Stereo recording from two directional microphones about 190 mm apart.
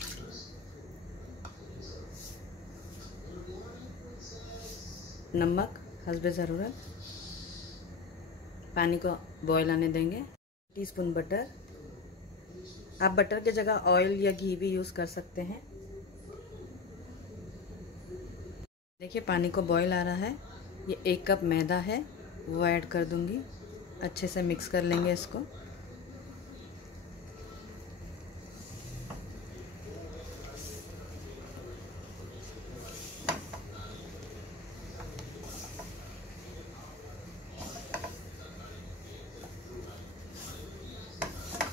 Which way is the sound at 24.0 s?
60° left (ahead or behind).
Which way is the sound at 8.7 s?
55° left (ahead or behind).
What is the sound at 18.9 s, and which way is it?
Speech, 55° left (ahead or behind).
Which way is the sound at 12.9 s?
60° left (ahead or behind).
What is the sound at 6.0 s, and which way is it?
Speech, 55° left (ahead or behind).